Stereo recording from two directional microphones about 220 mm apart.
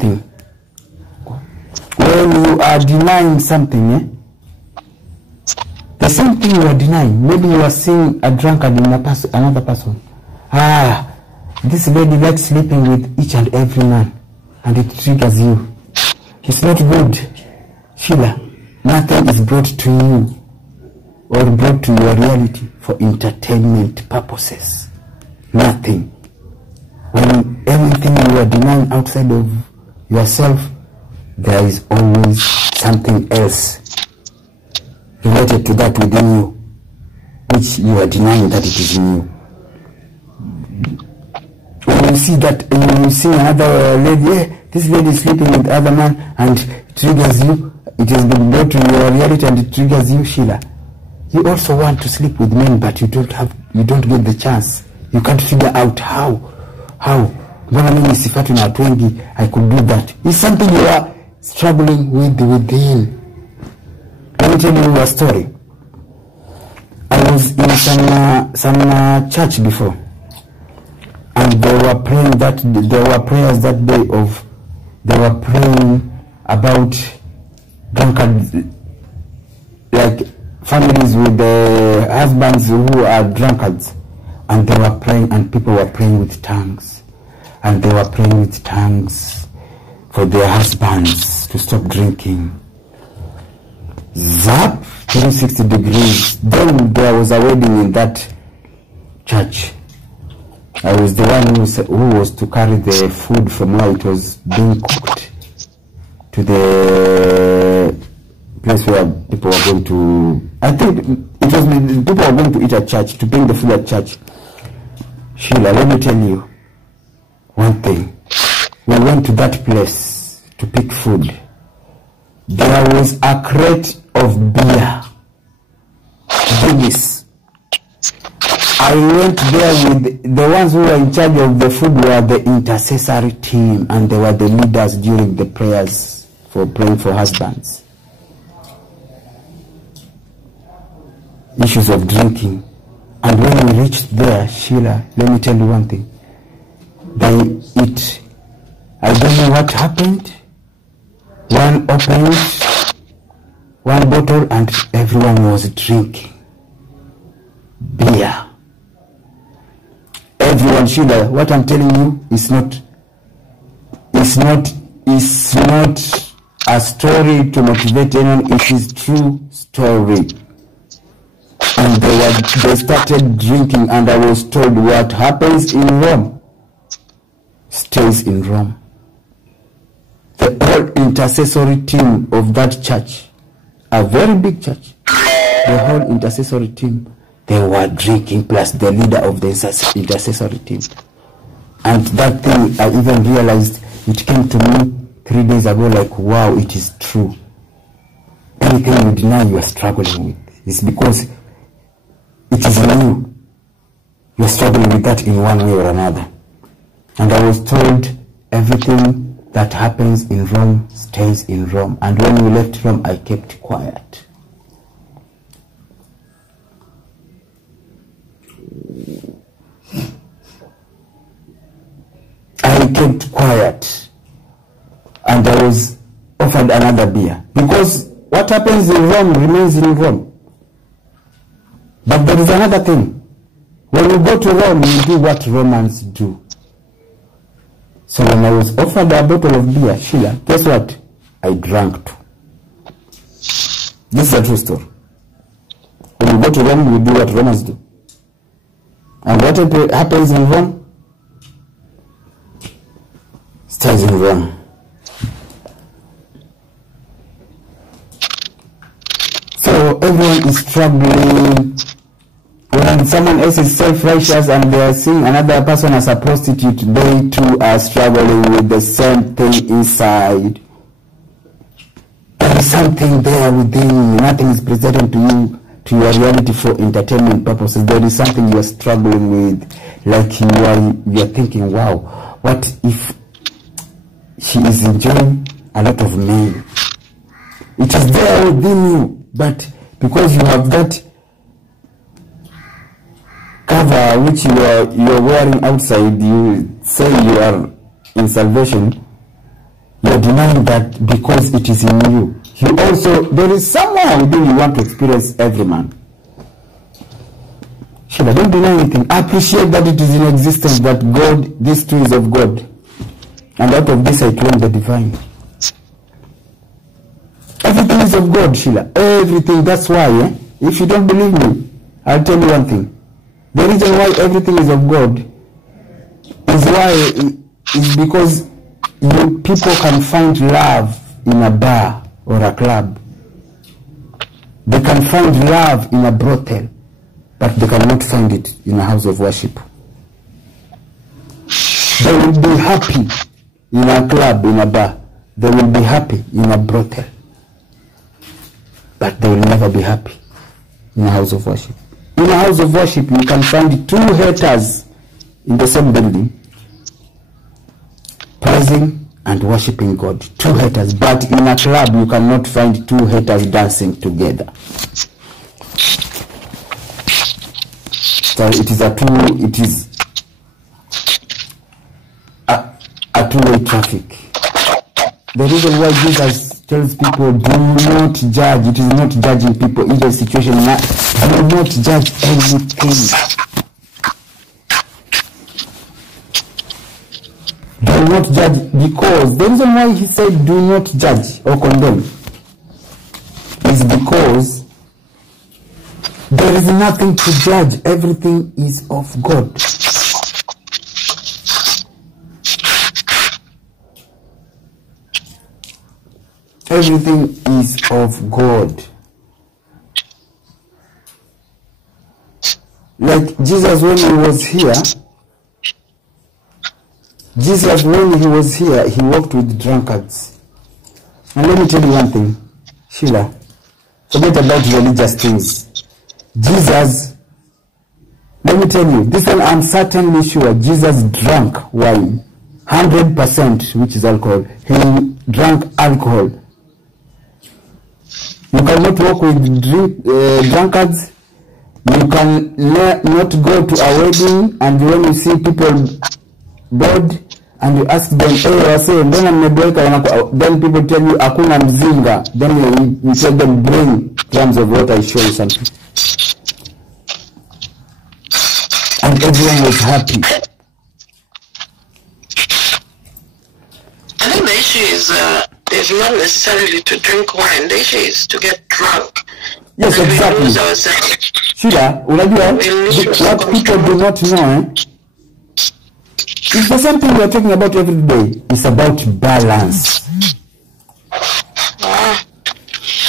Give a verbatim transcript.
thing. When you are denying something, eh? The same thing you are denying. Maybe you are seeing a drunkard in a pers another person. Ah, this lady likes sleeping with each and every man, and it triggers you. It's not good. Sheila, nothing is brought to you or brought to your reality for entertainment purposes. Nothing. When everything you are denying outside of yourself, there is always something else related to that within you, which you are denying that it is in you. When you see that, when you see another lady, yeah, this lady is sleeping with other man, and it triggers you, it has been brought to your reality and it triggers you, Sheila. You also want to sleep with men, but you don't have, you don't get the chance. You can't figure out how, how. Mbona mimi sifatu na watu wengi, I could do that. It's something you are struggling with within. Let me tell you a story. I was in some uh, some uh, church before, and they were praying that there were prayers that day of they were praying about drunkards, like families with the uh, husbands who are drunkards, and they were praying, and people were praying with tongues, and they were praying with tongues for their husbands to stop drinking. Zap, three hundred sixty degrees. Then there was a wedding in that church. I was the one who was, who was to carry the food from where it was being cooked to the place where people were going to, I think it was, people were going to eat at church, to bring the food at church. Sheila, let me tell you one thing. We went to that place to pick food. There was a crate of beer. Guinness. I went there with the ones who were in charge of the food were the intercessory team, and they were the leaders during the prayers for praying for husbands. Issues of drinking. And when we reached there, Sheila, let me tell you one thing. They eat. I don't know what happened. One opened one bottle and everyone was drinking beer. Everyone, Sheila, what I'm telling you is not, it's not, it's not a story to motivate anyone. It is true story. And they were, they started drinking, and I was told what happens in Rome stays in Rome. The whole intercessory team of that church, a very big church, the whole intercessory team, they were drinking, plus the leader of the intercessory team. And that thing, I even realized, it came to me three days ago, like, wow, it is true. Anything you deny you are struggling with, it's because it is in you. You are struggling with that in one way or another. And I was told everything that happens in Rome stays in Rome. And when we left Rome, I kept quiet. I kept quiet. And I was offered another beer. Because what happens in Rome remains in Rome. But there is another thing. When you go to Rome, you do what Romans do. So when I was offered a bottle of beer, Sheila, guess what? I drank too. This is a true story. When you go to Rome, you do what Romans do. And what happens in Rome? Stays in Rome. So everyone is struggling. When someone else is self-righteous and they are seeing another person as a prostitute, they too are struggling with the same thing inside. There is something there within. Nothing is presented to you, to your reality for entertainment purposes. There is something you are struggling with. Like you are, you are thinking, wow, what if she is enjoying a lot of men? It is there within you, but because you have that cover which you are you are wearing outside, you say you are in salvation, you are denying that because it is in you. You also, there is somewhere within you want to experience every man. Shiva, don't deny anything. Appreciate that it is in existence, that God, these two is of God. And out of this I claim the divine. Everything is of God, Sheila. Everything. That's why, eh? If you don't believe me, I'll tell you one thing. The reason why everything is of God is why is because you people can find love in a bar or a club. They can find love in a brothel, but they cannot find it in a house of worship. They will be happy in a club, in a bar. They will be happy in a brothel, but they will never be happy in a house of worship. In a house of worship, you can find two haters in the same building, praising and worshiping God. Two haters. But in a club, you cannot find two haters dancing together. So it is a two. It is a, a two-way traffic. The reason why Jesus tells people, do not judge. It is not judging people in the situation. Do not judge anything. Do not judge, because the reason why he said do not judge or condemn is because there is nothing to judge. Everything is of God. Everything is of God. Like Jesus, when he was here, Jesus, when he was here, he walked with drunkards. And let me tell you one thing, Sheila, forget about religious things. Jesus, let me tell you, this one I'm certainly sure, Jesus drank wine, one hundred percent, which is alcohol. He drank alcohol. You cannot walk with drink, uh, drunkards. You can not go to a wedding, and when you see people bored and you ask them, hey, I say, then people tell you, akuna mzinga. Then you, you tell them, bring drums of water, I show you something. And everyone was happy. I think the issue is, uh, is not necessarily to drink wine. The issue is to get drunk. Yes, and exactly. We lose ourselves. Shida, what people do not know, eh? It's the same thing we are talking about every day. It's about balance. Ah.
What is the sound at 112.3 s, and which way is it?
Speech, 10° right (ahead or behind).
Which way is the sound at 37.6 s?
15° right (ahead or behind).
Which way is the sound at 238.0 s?
5° right (ahead or behind).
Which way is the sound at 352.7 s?
10° right (ahead or behind).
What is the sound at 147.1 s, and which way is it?
Music, 5° right (ahead or behind).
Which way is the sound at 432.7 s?
5° right (ahead or behind).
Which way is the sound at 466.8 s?
55° right (ahead or behind).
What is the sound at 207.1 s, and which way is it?
Music, 5° right (ahead or behind).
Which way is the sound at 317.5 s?
10° right (ahead or behind).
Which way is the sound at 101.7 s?
10° right (ahead or behind).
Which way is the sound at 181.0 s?
10° right (ahead or behind).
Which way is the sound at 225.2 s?
5° right (ahead or behind).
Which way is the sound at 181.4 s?
Centre (ahead or behind).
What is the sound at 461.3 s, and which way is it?
Biting, 55° right (ahead or behind).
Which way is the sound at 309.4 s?
10° right (ahead or behind).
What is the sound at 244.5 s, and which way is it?
Speech, 15° right (ahead or behind).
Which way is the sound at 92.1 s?
10° right (ahead or behind).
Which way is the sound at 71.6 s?
5° right (ahead or behind).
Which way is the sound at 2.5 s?
5° right (ahead or behind).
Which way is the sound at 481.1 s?
55° right (ahead or behind).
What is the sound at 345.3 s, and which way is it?
Speech, 10° right (ahead or behind).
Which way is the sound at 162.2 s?
30° right (ahead or behind).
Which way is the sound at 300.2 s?
5° right (ahead or behind).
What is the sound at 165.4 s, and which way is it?
Speech, centre (ahead or behind).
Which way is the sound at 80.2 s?
Centre (ahead or behind).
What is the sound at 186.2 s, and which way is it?
Speech, 5° right (ahead or behind).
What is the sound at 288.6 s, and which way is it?
A man's voice, 20° right (ahead or behind).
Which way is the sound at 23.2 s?
5° right (ahead or behind).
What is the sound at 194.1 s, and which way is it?
Speech, 5° right (ahead or behind).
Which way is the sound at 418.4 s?
10° right (ahead or behind).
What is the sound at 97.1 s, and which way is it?
Speech, 10° right (ahead or behind).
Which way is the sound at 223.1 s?
5° right (ahead or behind).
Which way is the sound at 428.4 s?
10° right (ahead or behind).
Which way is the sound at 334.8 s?
10° right (ahead or behind).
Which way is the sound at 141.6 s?
10° right (ahead or behind).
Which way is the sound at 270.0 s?
5° right (ahead or behind).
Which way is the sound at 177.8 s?
5° right (ahead or behind).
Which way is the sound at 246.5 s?
20° right (ahead or behind).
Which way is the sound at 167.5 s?
10° right (ahead or behind).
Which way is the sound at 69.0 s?
10° right (ahead or behind).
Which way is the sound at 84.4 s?
5° right (ahead or behind).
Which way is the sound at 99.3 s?
5° right (ahead or behind).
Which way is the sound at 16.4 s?
5° right (ahead or behind).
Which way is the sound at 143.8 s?
10° right (ahead or behind).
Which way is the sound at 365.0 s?
50° right (ahead or behind).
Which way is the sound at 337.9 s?
15° right (ahead or behind).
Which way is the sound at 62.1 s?
5° right (ahead or behind).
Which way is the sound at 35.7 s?
Centre (ahead or behind).